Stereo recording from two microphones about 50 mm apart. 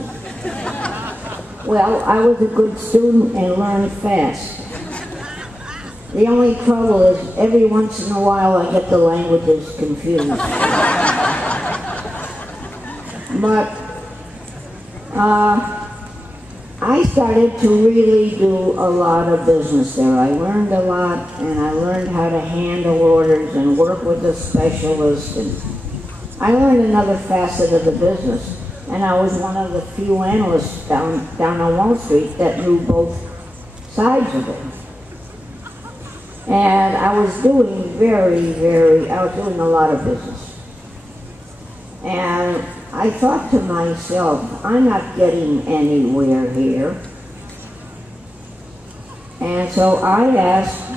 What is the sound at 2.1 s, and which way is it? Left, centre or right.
A woman's voice, right.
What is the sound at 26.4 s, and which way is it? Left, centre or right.
Speech, right.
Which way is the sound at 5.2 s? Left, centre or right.
Centre.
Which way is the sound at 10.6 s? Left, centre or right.
Left.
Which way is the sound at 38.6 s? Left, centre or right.
Right.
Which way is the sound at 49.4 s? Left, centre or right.
Right.